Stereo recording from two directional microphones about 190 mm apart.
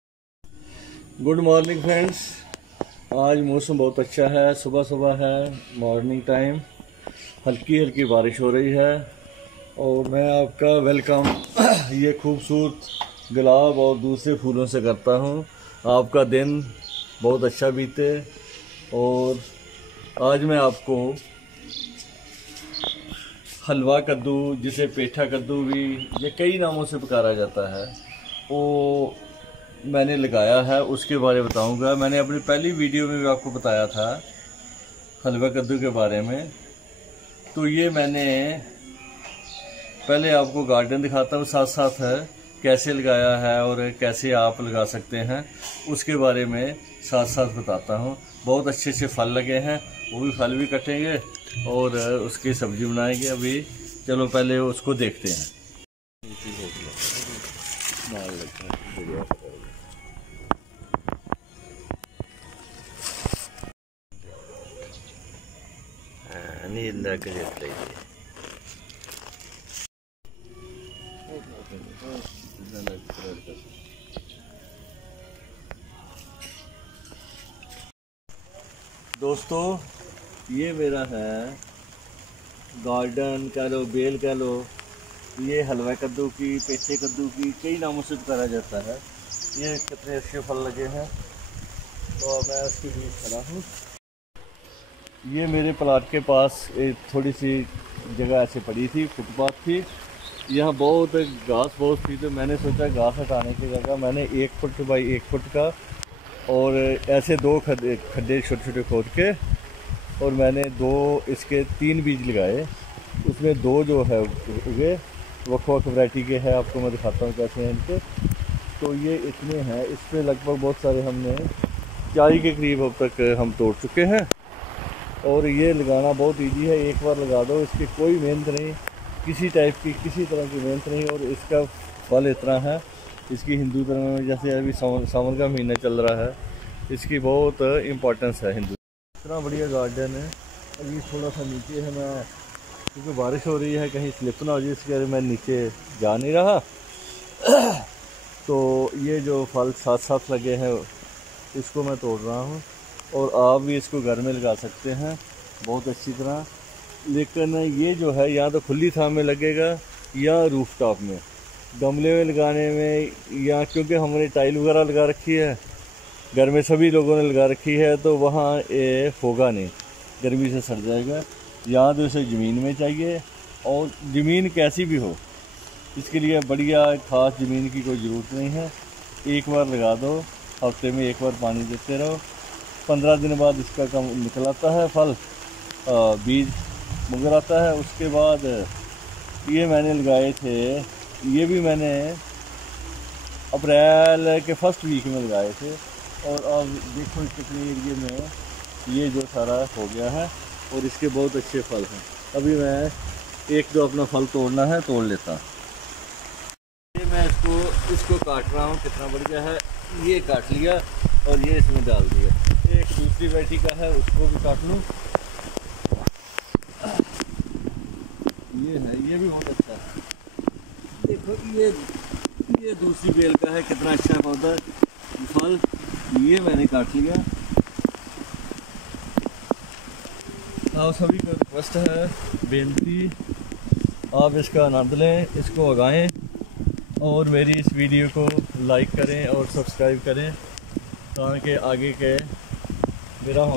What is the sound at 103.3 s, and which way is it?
Speech, 15° left (ahead or behind).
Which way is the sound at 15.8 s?
Centre (ahead or behind).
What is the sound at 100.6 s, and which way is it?
Speech, 5° right (ahead or behind).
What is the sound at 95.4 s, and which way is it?
Speech, 15° left (ahead or behind).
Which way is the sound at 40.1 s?
15° left (ahead or behind).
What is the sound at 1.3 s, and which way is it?
Speech, 45° right (ahead or behind).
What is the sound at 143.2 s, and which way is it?
Speech, centre (ahead or behind).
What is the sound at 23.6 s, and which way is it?
A man's voice, 30° left (ahead or behind).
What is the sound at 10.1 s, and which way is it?
Speech, 40° right (ahead or behind).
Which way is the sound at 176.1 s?
10° left (ahead or behind).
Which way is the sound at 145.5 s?
15° left (ahead or behind).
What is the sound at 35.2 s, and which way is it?
A man's voice, 10° left (ahead or behind).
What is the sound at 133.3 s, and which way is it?
Speech, 20° left (ahead or behind).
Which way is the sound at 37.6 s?
15° left (ahead or behind).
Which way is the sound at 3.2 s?
45° right (ahead or behind).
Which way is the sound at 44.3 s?
10° left (ahead or behind).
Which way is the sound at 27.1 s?
15° left (ahead or behind).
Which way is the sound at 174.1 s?
10° left (ahead or behind).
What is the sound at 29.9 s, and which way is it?
A man's voice, 20° left (ahead or behind).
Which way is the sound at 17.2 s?
15° left (ahead or behind).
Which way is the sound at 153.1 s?
5° left (ahead or behind).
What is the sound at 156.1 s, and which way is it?
Speech, 20° left (ahead or behind).